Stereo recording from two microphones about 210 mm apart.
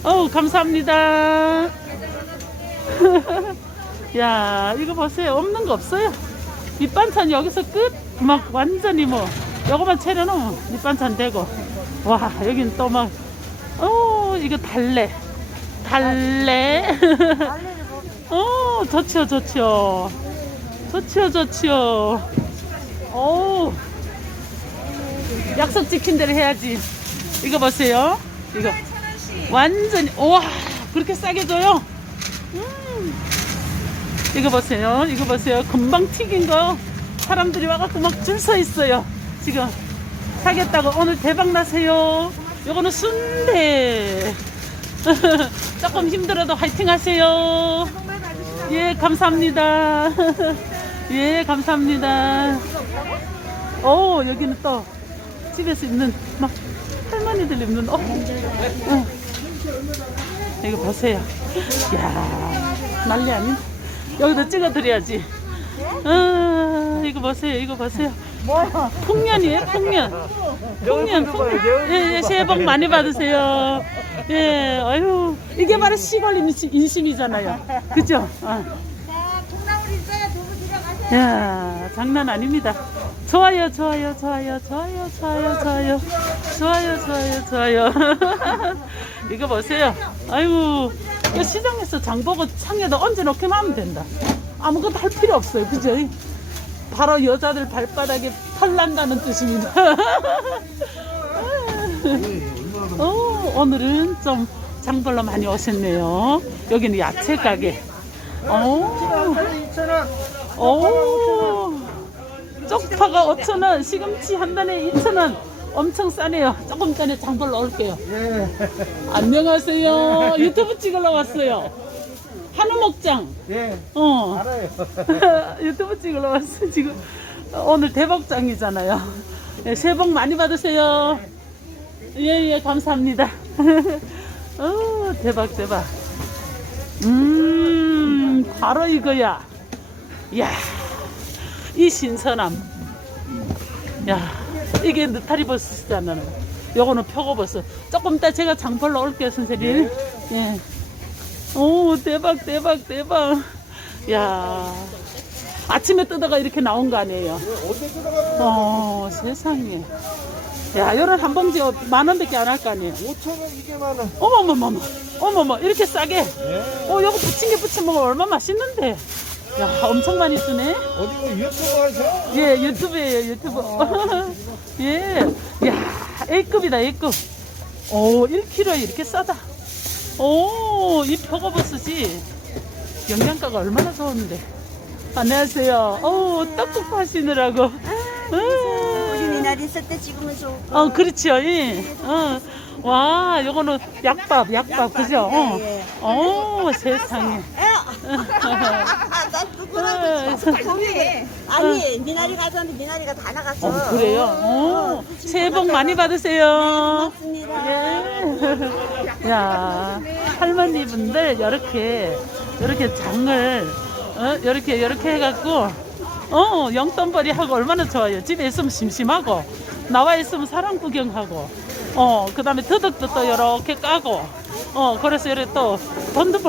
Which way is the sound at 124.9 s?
10° right (ahead or behind).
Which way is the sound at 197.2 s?
35° left (ahead or behind).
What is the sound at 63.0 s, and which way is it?
Speech, 15° left (ahead or behind).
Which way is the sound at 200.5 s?
50° left (ahead or behind).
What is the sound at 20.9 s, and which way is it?
Speech, 5° right (ahead or behind).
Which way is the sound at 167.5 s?
10° right (ahead or behind).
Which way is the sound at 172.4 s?
10° right (ahead or behind).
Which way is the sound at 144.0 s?
Centre (ahead or behind).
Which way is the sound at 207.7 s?
15° right (ahead or behind).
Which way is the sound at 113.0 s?
Centre (ahead or behind).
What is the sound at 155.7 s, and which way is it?
Speech, 5° right (ahead or behind).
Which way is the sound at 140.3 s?
5° right (ahead or behind).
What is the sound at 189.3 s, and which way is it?
Speech, 10° left (ahead or behind).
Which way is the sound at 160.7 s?
15° right (ahead or behind).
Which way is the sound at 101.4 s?
15° right (ahead or behind).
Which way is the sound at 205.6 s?
Centre (ahead or behind).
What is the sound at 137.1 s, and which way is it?
Moo, 15° right (ahead or behind).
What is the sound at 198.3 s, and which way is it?
Speech, 20° left (ahead or behind).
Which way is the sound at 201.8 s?
25° left (ahead or behind).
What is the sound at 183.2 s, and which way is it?
Speech, 10° right (ahead or behind).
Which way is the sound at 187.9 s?
Centre (ahead or behind).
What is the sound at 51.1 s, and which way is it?
Speech, centre (ahead or behind).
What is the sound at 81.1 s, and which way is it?
Speech, 15° left (ahead or behind).